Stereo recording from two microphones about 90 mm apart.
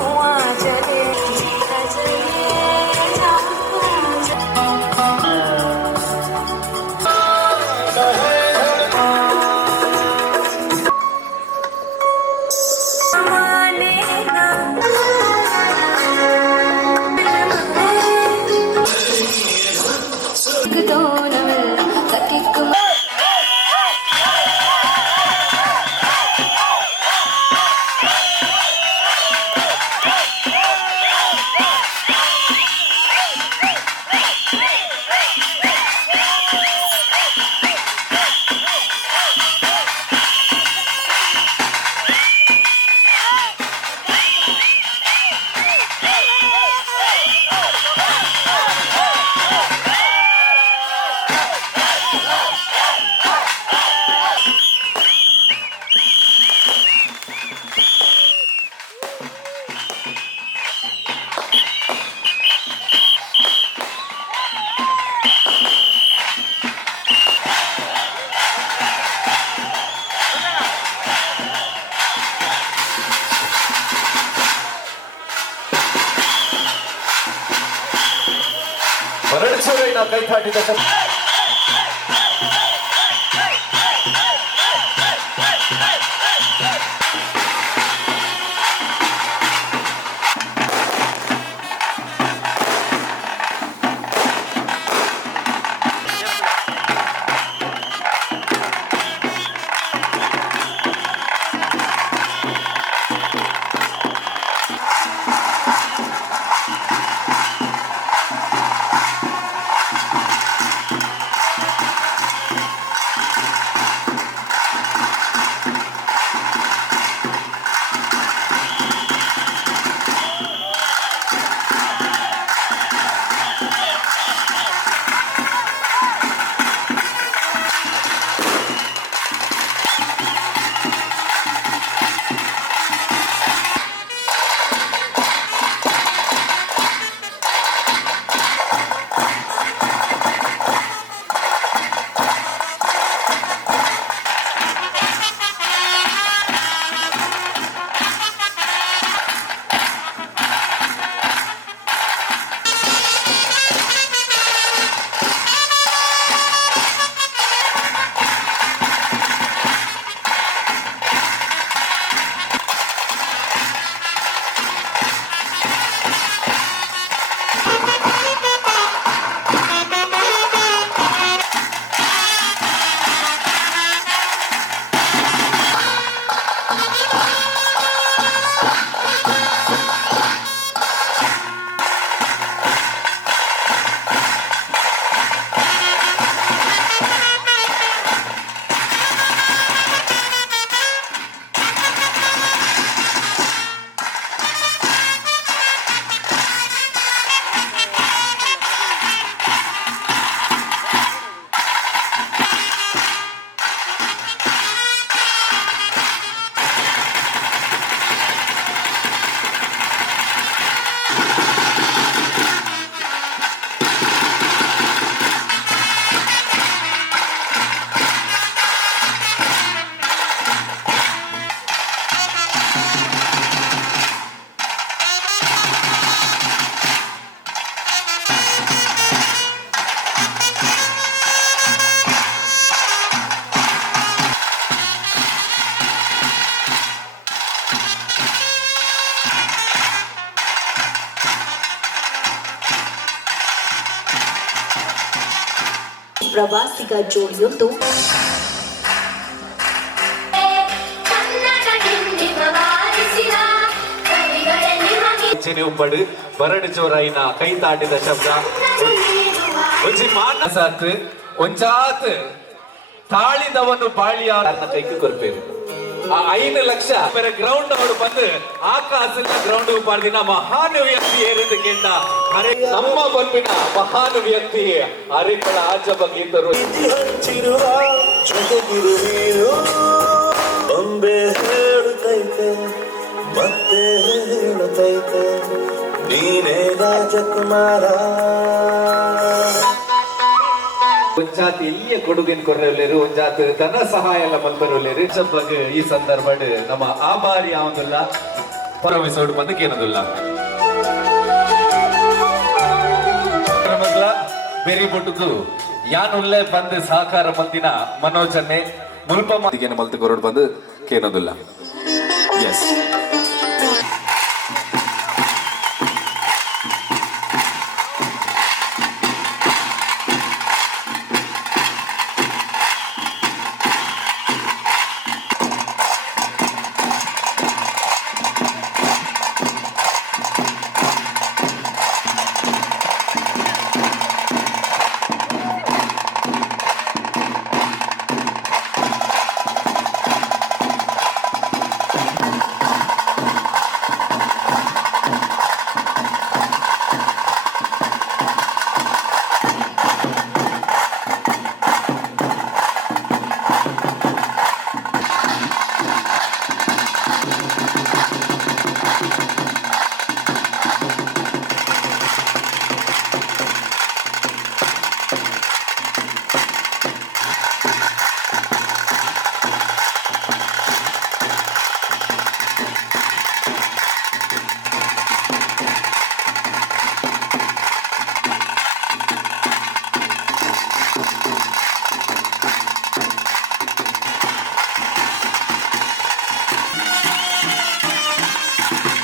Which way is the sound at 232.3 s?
35° left (ahead or behind).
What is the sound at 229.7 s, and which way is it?
Music, centre (ahead or behind).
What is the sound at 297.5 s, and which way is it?
A man's voice, 35° right (ahead or behind).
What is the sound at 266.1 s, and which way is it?
A man's voice, 25° right (ahead or behind).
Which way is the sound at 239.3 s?
30° right (ahead or behind).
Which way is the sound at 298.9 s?
25° right (ahead or behind).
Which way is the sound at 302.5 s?
25° right (ahead or behind).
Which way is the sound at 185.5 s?
20° left (ahead or behind).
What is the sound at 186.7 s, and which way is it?
Music, 20° right (ahead or behind).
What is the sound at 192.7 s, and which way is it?
Music, 35° left (ahead or behind).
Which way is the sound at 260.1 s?
35° right (ahead or behind).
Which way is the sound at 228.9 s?
35° right (ahead or behind).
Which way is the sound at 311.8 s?
35° left (ahead or behind).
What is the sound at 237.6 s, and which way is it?
Music, 25° left (ahead or behind).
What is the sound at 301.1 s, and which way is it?
Flute, 25° right (ahead or behind).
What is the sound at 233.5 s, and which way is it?
Music, centre (ahead or behind).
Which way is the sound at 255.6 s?
35° right (ahead or behind).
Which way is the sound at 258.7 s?
30° right (ahead or behind).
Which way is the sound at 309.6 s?
35° left (ahead or behind).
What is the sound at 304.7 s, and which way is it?
A man's voice, 25° right (ahead or behind).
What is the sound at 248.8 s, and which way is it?
Music, 35° left (ahead or behind).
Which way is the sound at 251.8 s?
15° right (ahead or behind).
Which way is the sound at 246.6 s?
25° left (ahead or behind).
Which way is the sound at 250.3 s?
10° right (ahead or behind).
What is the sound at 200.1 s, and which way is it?
Music, 20° left (ahead or behind).